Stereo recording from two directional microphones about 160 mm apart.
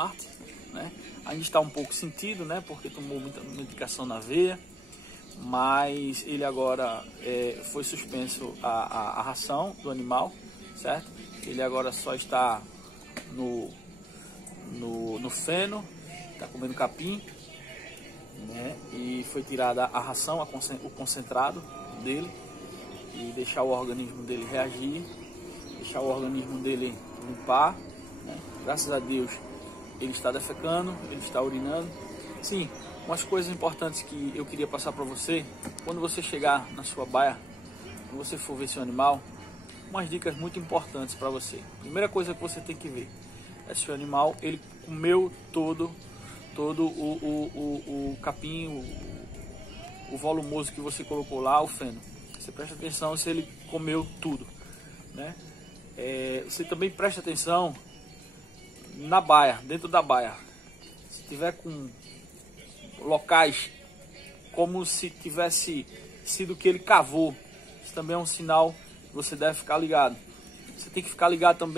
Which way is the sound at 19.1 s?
20° left (ahead or behind).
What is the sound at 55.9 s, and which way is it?
Speech, 20° left (ahead or behind).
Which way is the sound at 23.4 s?
20° left (ahead or behind).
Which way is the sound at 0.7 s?
20° left (ahead or behind).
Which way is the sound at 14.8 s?
20° left (ahead or behind).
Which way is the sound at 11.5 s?
20° left (ahead or behind).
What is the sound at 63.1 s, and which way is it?
Speech, 10° left (ahead or behind).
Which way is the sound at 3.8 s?
15° left (ahead or behind).